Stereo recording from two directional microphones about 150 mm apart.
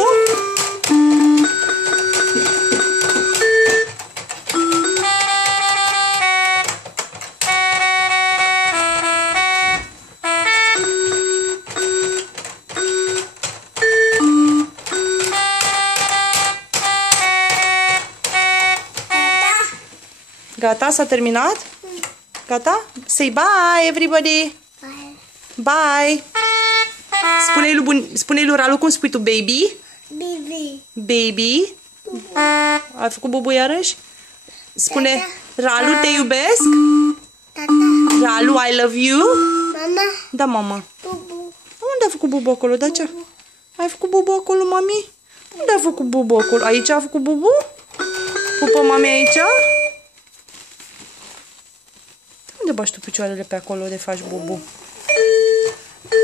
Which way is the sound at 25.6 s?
Centre (ahead or behind).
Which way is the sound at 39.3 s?
20° right (ahead or behind).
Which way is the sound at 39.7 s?
20° left (ahead or behind).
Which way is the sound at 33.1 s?
5° right (ahead or behind).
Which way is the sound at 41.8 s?
Centre (ahead or behind).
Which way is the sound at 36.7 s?
15° right (ahead or behind).